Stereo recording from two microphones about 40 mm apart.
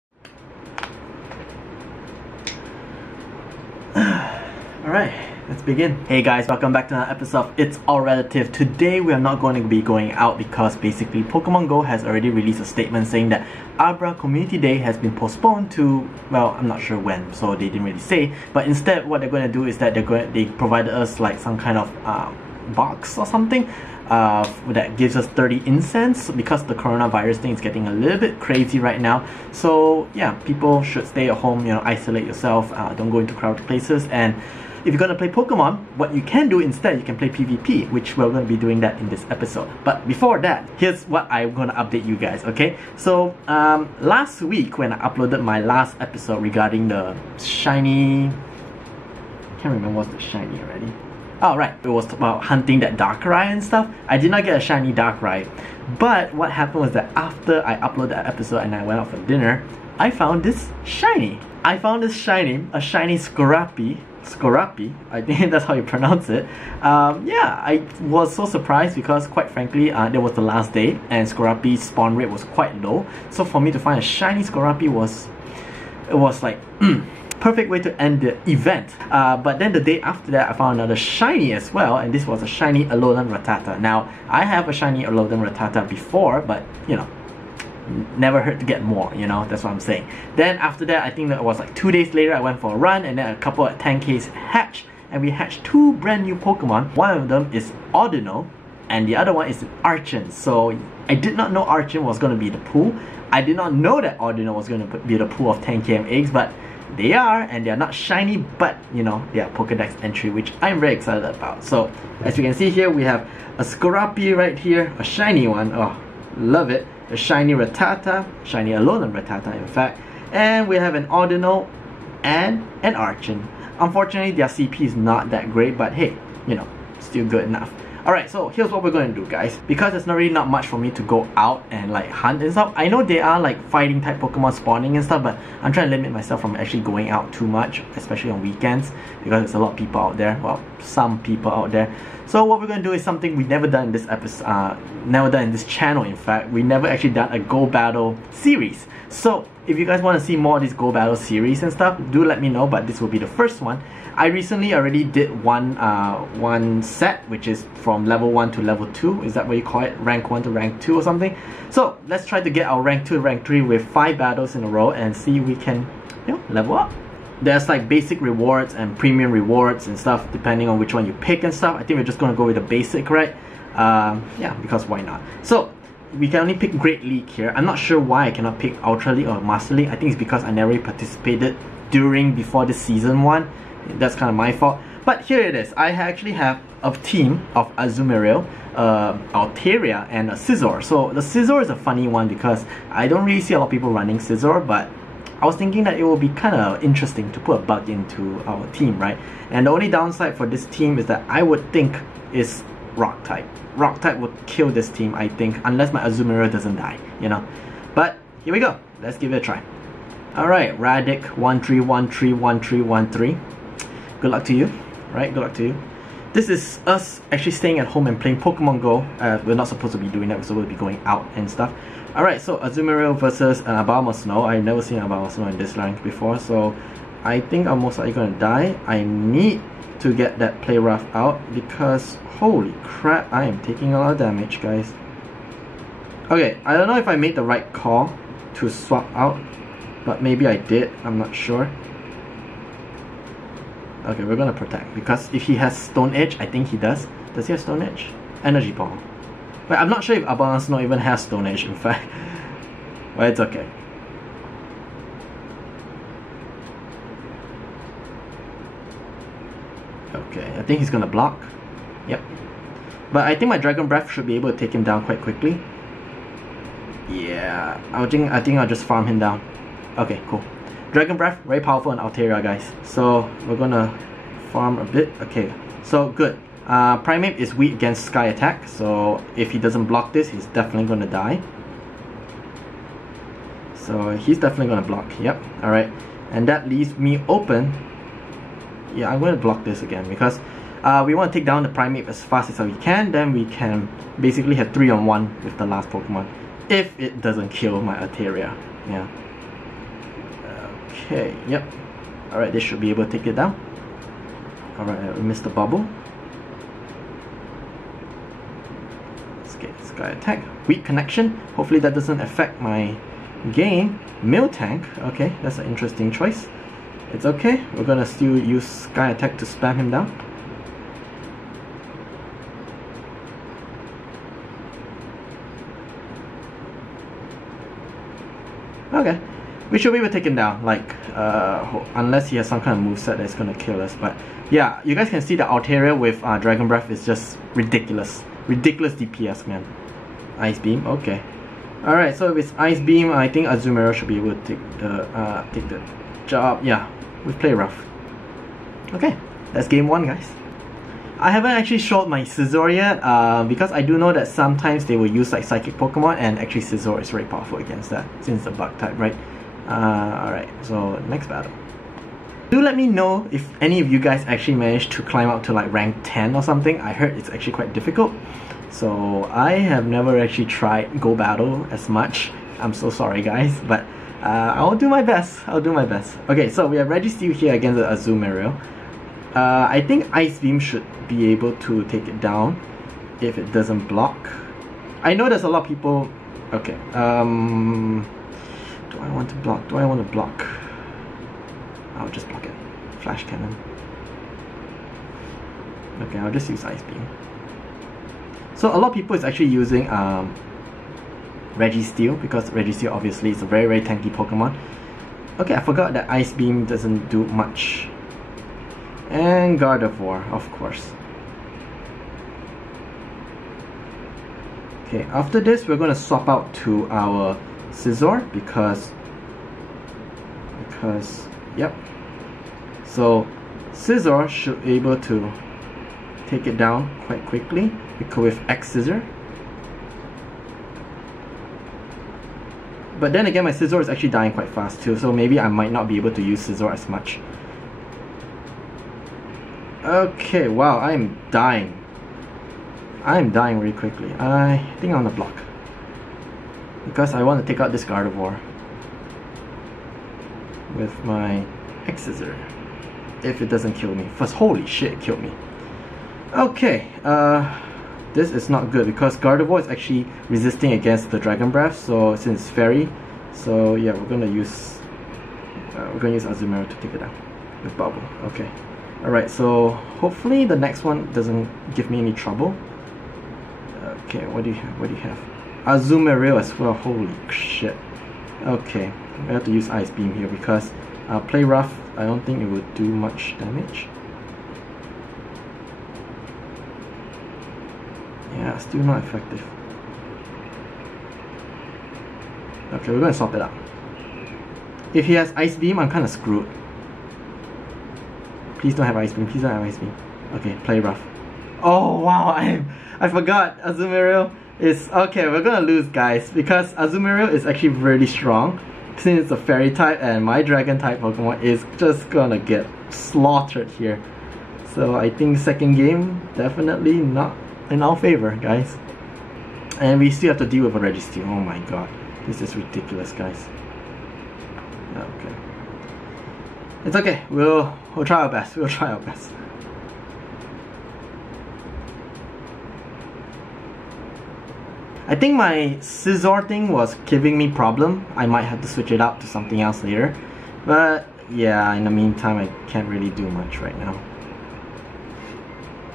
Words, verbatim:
Alright, let's begin. Hey guys, welcome back to another episode of It's All Relative. Today we are not going to be going out because basically Pokemon Go has already released a statement saying that Abra Community Day has been postponed to, well, I'm not sure when, so they didn't really say. But instead what they're going to do is that they're going they provided us like some kind of uh, box or something uh, that gives us thirty incense because the coronavirus thing is getting a little bit crazy right now. So yeah, people should stay at home, you know, isolate yourself, uh, don't go into crowded places. And if you're going to play Pokemon, what you can do instead, you can play PvP, which we're going to be doing that in this episode. But before that, here's what I'm going to update you guys, okay? So, um, last week when I uploaded my last episode regarding the shiny... I can't remember what's the shiny already. Oh, right, it was about hunting that Darkrai and stuff. I did not get a shiny Darkrai. But what happened was that after I uploaded that episode and I went out for dinner, I found this shiny. I found this shiny, a shiny Skorupi. Skorupi, I think that's how you pronounce it. Um, yeah, I was so surprised because quite frankly, uh, that was the last day and Skorupi's spawn rate was quite low. So for me to find a shiny Skorupi was, it was like, perfect way to end the event. Uh, but then the day after that, I found another shiny as well, and this was a shiny Alolan Rattata. Now, I have a shiny Alolan Rattata before, but you know, never hurt to get more, you know, that's what I'm saying. Then after that, I think that it was like two days later, I went for a run and then a couple of ten Ks hatched and we hatched two brand new Pokemon. One of them is Audino and the other one is Archon. So I did not know Archon was going to be the pool. I did not know that Audino was going to be the pool of ten K M eggs, but they are, and they're not shiny, but you know, they are Pokedex entry, which I'm very excited about. So as you can see here, we have a Skorupi right here, a shiny one, oh, love it. A shiny Rattata, shiny Alolan Rattata in fact, and we have an Audino and an Archon. Unfortunately, their C P is not that great, but hey, you know, still good enough. Alright, so here's what we're going to do, guys. Because there's not really not much for me to go out and like hunt and stuff. I know there are like fighting type Pokemon spawning and stuff, but I'm trying to limit myself from actually going out too much, especially on weekends, because there's a lot of people out there. Well, some people out there. So what we're going to do is something we never done in this episode, uh, never done in this channel in fact. We never actually done a Go Battle series. So if you guys want to see more of this Go Battle series and stuff, do let me know, but this will be the first one. I recently already did one uh, one set, which is from level one to level two. Is that what you call it? Rank one to rank two or something? So let's try to get our rank two to rank three with five battles in a row and see if we can, you know, level up. There's like basic rewards and premium rewards and stuff depending on which one you pick and stuff. I think we're just going to go with the basic, right? Um, yeah, because why not? So we can only pick Great League here. I'm not sure why I cannot pick Ultra League or Master League. I think it's because I never really participated during before the season one. That's kind of my fault. But here it is. I actually have a team of Azumarill, uh, Altaria, and a Scizor. So the Scizor is a funny one because I don't really see a lot of people running Scizor, but I was thinking that it would be kind of interesting to put a bug into our team, right? And the only downside for this team is that I would think is Rock type. Rock type would kill this team, I think, unless my Azumarill doesn't die, you know. But here we go. Let's give it a try. Alright, Radic one three one three one three one three. Good luck to you, right? Good luck to you. This is us actually staying at home and playing Pokemon Go. Uh, we're not supposed to be doing that, we're supposed to be going out and stuff. Alright, so Azumarill versus uh, Abomasnow. I've never seen Abomasnow in this rank before, so I think I'm most likely going to die. I need to get that Play Rough out because, holy crap, I am taking a lot of damage, guys. Okay, I don't know if I made the right call to swap out, but maybe I did, I'm not sure. Okay, we're gonna protect because if he has Stone Edge, I think he does. Does he have Stone Edge? Energy Ball. But I'm not sure if Abomasnow even has Stone Edge, in fact. But it's okay. Okay, I think he's gonna block. Yep. But I think my Dragon Breath should be able to take him down quite quickly. Yeah, I think I think I'll just farm him down. Okay, cool. Dragon Breath, very powerful on Altaria, guys. So we're gonna farm a bit. Okay, so good. Uh, Primeape is weak against Sky Attack, so if he doesn't block this, he's definitely gonna die. So he's definitely going to block. Yep. Alright. And that leaves me open. Yeah, I'm going to block this again because uh, we want to take down the Primeape as fast as we can. Then we can basically have three on one with the last Pokemon. If it doesn't kill my Altaria. Yeah. Okay. Yep. Alright, this should be able to take it down. Alright, we missed the bubble. Let's get Sky Attack. Weak connection. Hopefully that doesn't affect my game. Miltank. Okay, that's an interesting choice. It's okay. We're gonna still use Sky Attack to spam him down. Okay. We should be able to take him down, like, uh, unless he has some kind of moveset that's gonna kill us. But yeah, you guys can see the Altaria with uh, Dragon Breath is just ridiculous. Ridiculous D P S, man. Ice Beam, okay. Alright, so with Ice Beam, I think Azumarill should be able to take the, uh, take the job. Yeah, we play rough. Okay, that's game one, guys. I haven't actually showed my Scizor yet, uh, because I do know that sometimes they will use like Psychic Pokemon, and actually Scizor is very powerful against that, since the bug type, right? Uh, Alright, so next battle. Do let me know if any of you guys actually managed to climb up to like rank ten or something. I heard it's actually quite difficult. So I have never actually tried Go Battle as much. I'm so sorry guys, but uh, I'll do my best. I'll do my best. Okay, so we have Registeel here against the Azumarill. Uh, I think Ice Beam should be able to take it down if it doesn't block. I know there's a lot of people... Okay, um... do I want to block? Do I want to block? I'll just block it. Flash Cannon. Okay, I'll just use Ice Beam. So a lot of people is actually using um, Registeel, because Registeel obviously is a very very tanky Pokemon. Okay, I forgot that Ice Beam doesn't do much. And Gardevoir, of course. Okay, after this we're going to swap out to our Scizor because because yep. So Scizor should be able to take it down quite quickly because with X Scissor. But then again, my Scizor is actually dying quite fast too, so maybe I might not be able to use Scizor as much. Okay, wow, I am dying. I am dying really quickly. I think I'm gonna block because I want to take out this Gardevoir with my X Scissor if it doesn't kill me. First, holy shit, it killed me. Okay, uh, this is not good because Gardevoir is actually resisting against the Dragon Breath, so since it's Fairy, so yeah, we're gonna use uh, we're gonna use Azumarill to take it down with Bubble. Okay, all right. So hopefully the next one doesn't give me any trouble. Okay, what do you have? What do you have? Azumarill as well. Holy shit. Okay, I have to use Ice Beam here because uh, Play Rough, I don't think it would do much damage. Yeah, still not effective. Okay, we're gonna swap it out. If he has Ice Beam, I'm kinda screwed. Please don't have Ice Beam, please don't have Ice Beam. Okay, Play Rough. Oh wow, I I forgot Azumarill is... Okay, we're gonna lose guys because Azumarill is actually really strong since it's a Fairy type and my Dragon type Pokemon is just gonna get slaughtered here. So I think second game, definitely not in our favor, guys. And we still have to deal with a Registeel. Oh my god, this is ridiculous, guys. Okay, it's okay. We'll we'll try our best. We'll try our best. I think my Scizor thing was giving me problem. I might have to switch it out to something else later. But yeah, in the meantime, I can't really do much right now.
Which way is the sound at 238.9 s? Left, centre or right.
Centre.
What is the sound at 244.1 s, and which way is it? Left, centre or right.
A man's voice, centre.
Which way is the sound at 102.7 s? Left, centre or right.
Left.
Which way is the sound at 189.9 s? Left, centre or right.
Centre.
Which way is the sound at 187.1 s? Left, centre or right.
Centre.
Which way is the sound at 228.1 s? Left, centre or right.
Centre.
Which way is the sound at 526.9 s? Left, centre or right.
Centre.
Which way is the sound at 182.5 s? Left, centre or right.
Centre.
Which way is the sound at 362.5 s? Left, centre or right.
Centre.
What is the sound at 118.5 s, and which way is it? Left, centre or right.
Speech, centre.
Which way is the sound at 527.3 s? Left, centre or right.
Centre.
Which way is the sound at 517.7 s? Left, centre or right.
Centre.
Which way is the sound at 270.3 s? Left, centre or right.
Centre.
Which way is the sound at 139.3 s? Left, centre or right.
Centre.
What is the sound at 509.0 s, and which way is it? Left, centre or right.
Speech, centre.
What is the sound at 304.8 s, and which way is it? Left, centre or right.
Speech, right.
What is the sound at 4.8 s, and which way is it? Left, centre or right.
Speech, centre.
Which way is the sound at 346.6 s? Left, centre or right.
Centre.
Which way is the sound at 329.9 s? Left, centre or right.
Centre.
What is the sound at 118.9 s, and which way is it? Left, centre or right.
A man's voice, centre.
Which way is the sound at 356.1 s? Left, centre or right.
Centre.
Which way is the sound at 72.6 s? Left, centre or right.
Centre.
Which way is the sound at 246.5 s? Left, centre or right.
Centre.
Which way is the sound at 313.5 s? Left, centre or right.
Left.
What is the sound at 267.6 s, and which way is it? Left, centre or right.
Speech, centre.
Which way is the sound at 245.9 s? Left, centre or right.
Left.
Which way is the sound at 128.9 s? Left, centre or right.
Centre.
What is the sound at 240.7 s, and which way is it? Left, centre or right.
A man's voice, centre.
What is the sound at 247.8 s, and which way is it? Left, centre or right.
A man's voice, centre.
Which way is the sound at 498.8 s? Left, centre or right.
Centre.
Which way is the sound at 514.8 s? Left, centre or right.
Centre.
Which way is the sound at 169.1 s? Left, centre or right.
Centre.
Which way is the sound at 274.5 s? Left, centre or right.
Left.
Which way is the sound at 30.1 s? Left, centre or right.
Centre.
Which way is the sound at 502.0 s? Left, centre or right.
Centre.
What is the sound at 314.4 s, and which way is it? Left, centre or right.
Speech, centre.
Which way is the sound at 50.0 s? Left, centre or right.
Left.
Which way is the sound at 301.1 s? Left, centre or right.
Left.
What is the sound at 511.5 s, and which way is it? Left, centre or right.
Speech, centre.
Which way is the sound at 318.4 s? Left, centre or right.
Centre.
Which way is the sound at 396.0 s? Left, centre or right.
Centre.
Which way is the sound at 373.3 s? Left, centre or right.
Centre.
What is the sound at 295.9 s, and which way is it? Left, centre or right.
Speech, centre.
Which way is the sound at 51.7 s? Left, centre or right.
Centre.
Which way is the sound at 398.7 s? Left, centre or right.
Centre.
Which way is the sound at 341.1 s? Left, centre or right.
Centre.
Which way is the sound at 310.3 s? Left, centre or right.
Centre.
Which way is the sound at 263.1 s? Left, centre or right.
Centre.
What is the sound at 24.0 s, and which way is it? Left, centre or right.
Speech, centre.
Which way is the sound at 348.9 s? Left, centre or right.
Centre.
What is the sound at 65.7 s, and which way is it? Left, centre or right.
Speech, centre.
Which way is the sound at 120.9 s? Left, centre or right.
Centre.